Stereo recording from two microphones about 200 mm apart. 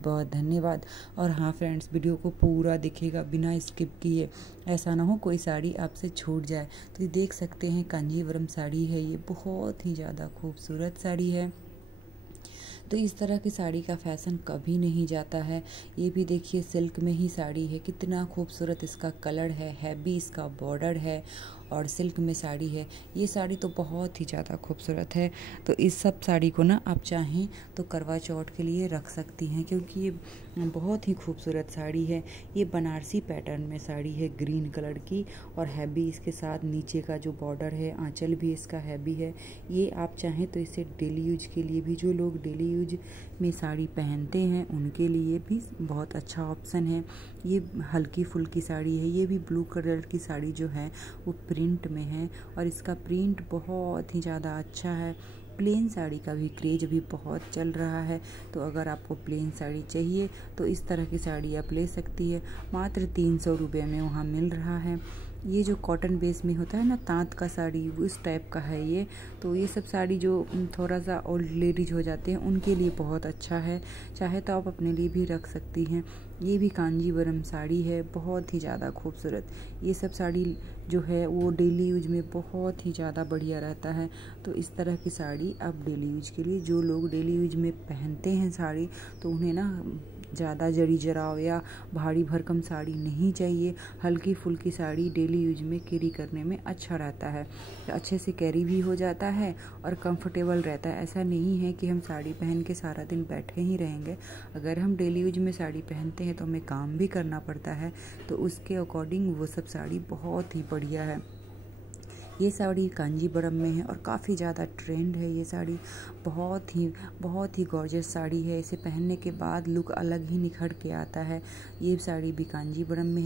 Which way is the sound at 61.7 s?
20° right (ahead or behind).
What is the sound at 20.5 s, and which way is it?
Speech, 25° right (ahead or behind).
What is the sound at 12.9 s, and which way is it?
Speech, 25° right (ahead or behind).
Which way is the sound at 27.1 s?
25° right (ahead or behind).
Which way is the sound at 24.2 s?
40° right (ahead or behind).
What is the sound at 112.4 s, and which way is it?
A woman's voice, 15° right (ahead or behind).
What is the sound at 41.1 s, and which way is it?
A woman's voice, 15° right (ahead or behind).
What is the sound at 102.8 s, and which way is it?
A woman's voice, 10° right (ahead or behind).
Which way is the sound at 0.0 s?
20° right (ahead or behind).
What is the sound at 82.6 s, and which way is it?
A woman's voice, 25° right (ahead or behind).